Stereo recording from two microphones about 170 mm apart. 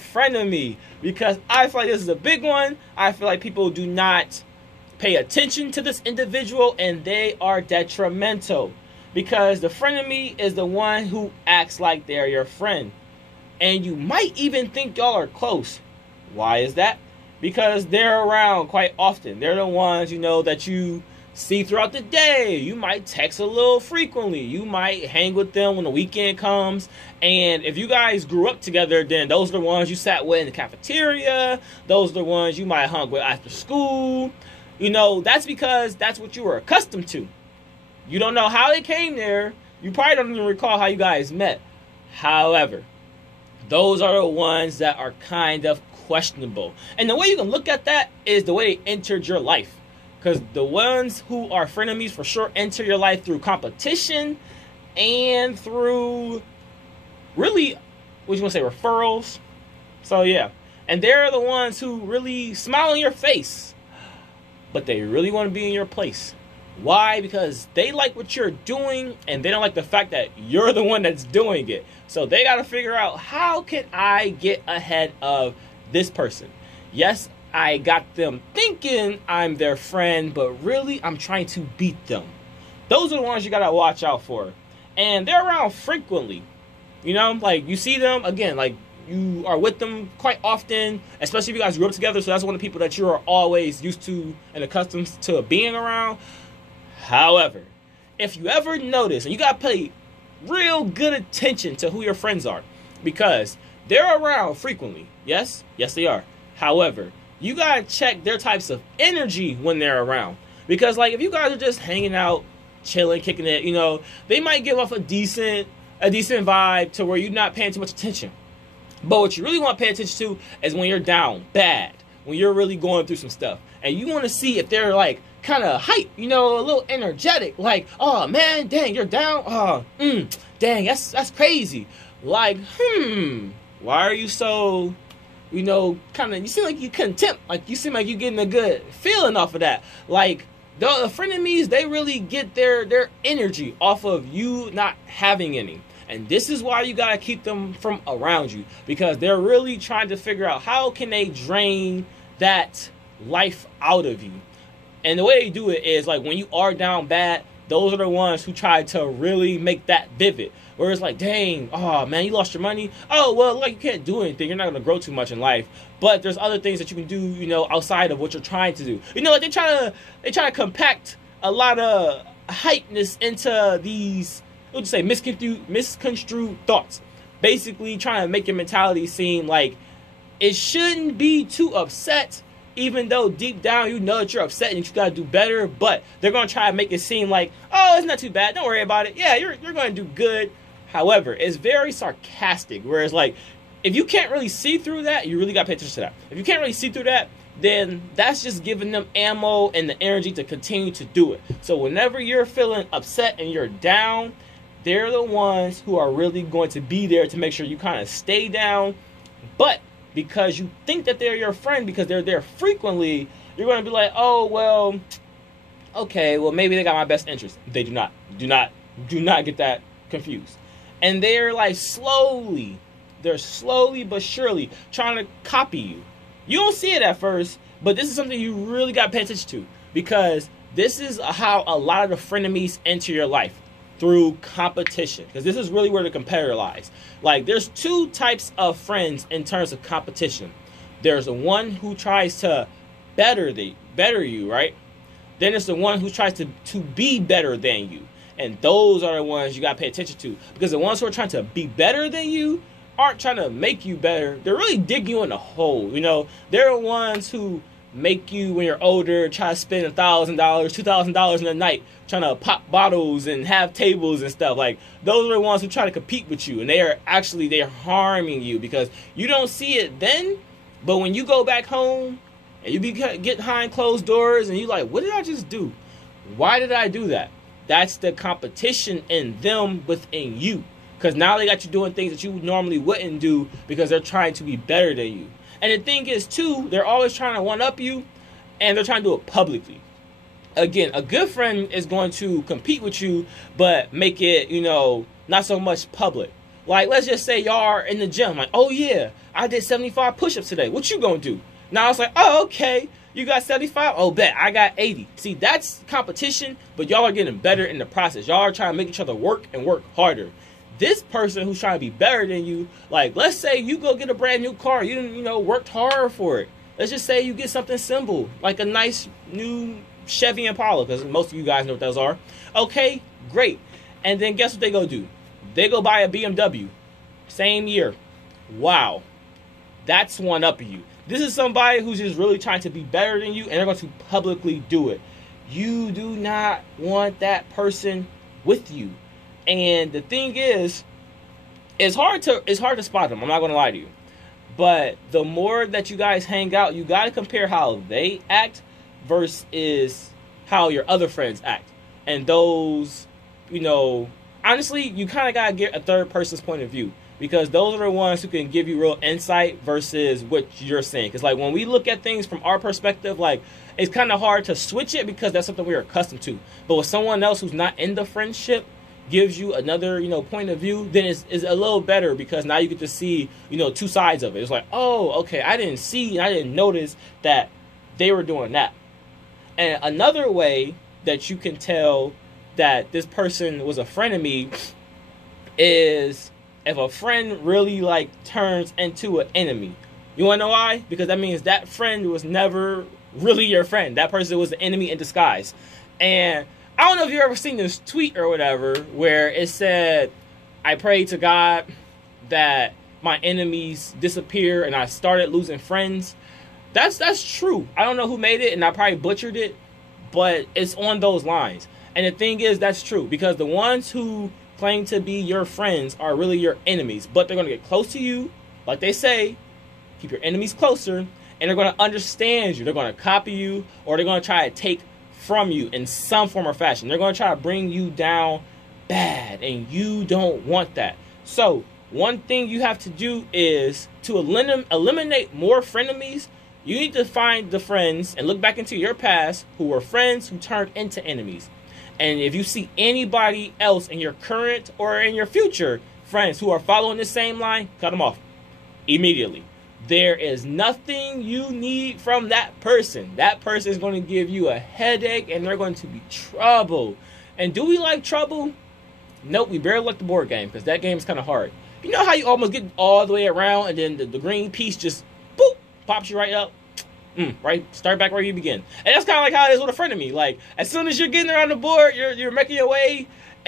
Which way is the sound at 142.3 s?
Centre (ahead or behind).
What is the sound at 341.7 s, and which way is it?
A man's voice, 5° left (ahead or behind).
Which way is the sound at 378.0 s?
5° left (ahead or behind).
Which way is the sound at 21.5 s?
5° left (ahead or behind).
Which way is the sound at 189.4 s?
10° left (ahead or behind).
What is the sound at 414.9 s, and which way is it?
A man's voice, centre (ahead or behind).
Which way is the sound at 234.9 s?
65° left (ahead or behind).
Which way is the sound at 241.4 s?
5° left (ahead or behind).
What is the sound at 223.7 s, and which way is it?
A man's voice, 10° left (ahead or behind).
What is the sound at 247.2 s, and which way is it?
Speech, 10° left (ahead or behind).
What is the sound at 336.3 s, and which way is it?
A man's voice, centre (ahead or behind).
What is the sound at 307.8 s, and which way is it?
Speech, centre (ahead or behind).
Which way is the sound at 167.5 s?
Centre (ahead or behind).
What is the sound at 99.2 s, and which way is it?
A man's voice, centre (ahead or behind).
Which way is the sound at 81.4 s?
75° left (ahead or behind).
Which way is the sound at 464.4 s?
65° left (ahead or behind).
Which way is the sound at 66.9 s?
5° left (ahead or behind).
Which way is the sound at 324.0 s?
Centre (ahead or behind).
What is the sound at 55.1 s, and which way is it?
A man's voice, 5° left (ahead or behind).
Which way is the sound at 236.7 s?
10° left (ahead or behind).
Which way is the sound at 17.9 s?
10° left (ahead or behind).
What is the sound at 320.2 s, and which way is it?
Speech, centre (ahead or behind).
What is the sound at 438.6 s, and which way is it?
A man's voice, 15° left (ahead or behind).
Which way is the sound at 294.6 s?
10° left (ahead or behind).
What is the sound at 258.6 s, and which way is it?
Speech, 5° left (ahead or behind).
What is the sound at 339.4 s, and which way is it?
A man's voice, centre (ahead or behind).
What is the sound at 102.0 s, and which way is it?
A man's voice, 10° left (ahead or behind).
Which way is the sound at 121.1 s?
5° left (ahead or behind).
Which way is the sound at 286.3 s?
10° left (ahead or behind).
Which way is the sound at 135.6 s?
Centre (ahead or behind).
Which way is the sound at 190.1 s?
10° left (ahead or behind).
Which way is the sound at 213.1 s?
10° left (ahead or behind).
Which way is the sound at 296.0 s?
10° left (ahead or behind).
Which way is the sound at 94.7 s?
10° left (ahead or behind).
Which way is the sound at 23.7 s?
Centre (ahead or behind).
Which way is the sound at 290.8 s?
5° left (ahead or behind).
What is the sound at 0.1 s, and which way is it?
A man's voice, 10° left (ahead or behind).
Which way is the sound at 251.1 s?
15° left (ahead or behind).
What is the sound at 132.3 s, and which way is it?
Speech, 5° left (ahead or behind).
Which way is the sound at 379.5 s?
5° left (ahead or behind).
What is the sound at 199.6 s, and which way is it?
A man's voice, centre (ahead or behind).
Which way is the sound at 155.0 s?
5° left (ahead or behind).